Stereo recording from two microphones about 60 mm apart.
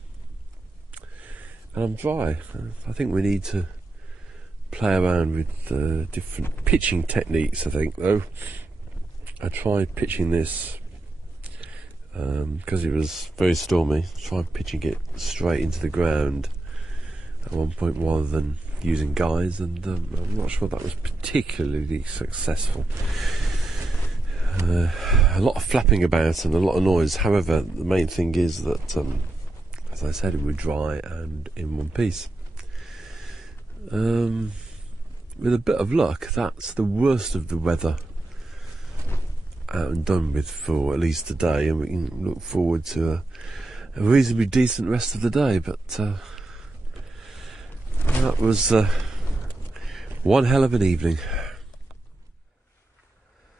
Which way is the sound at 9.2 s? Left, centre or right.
Right.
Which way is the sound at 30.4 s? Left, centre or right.
Right.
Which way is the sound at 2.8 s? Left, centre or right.
Centre.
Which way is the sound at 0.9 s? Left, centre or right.
Right.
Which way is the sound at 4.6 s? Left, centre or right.
Centre.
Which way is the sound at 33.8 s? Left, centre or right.
Centre.